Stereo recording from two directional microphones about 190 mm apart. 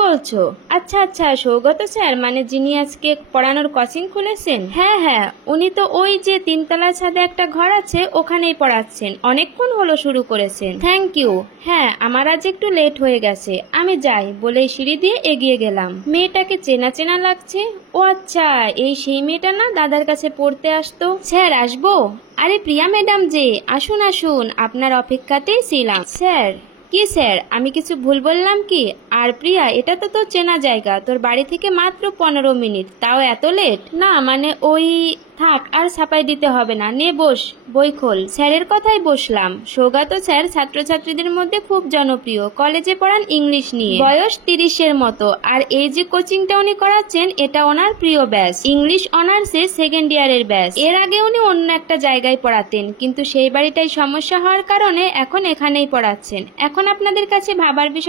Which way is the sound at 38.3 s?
40° right (ahead or behind).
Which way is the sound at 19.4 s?
30° right (ahead or behind).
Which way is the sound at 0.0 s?
35° right (ahead or behind).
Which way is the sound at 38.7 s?
40° right (ahead or behind).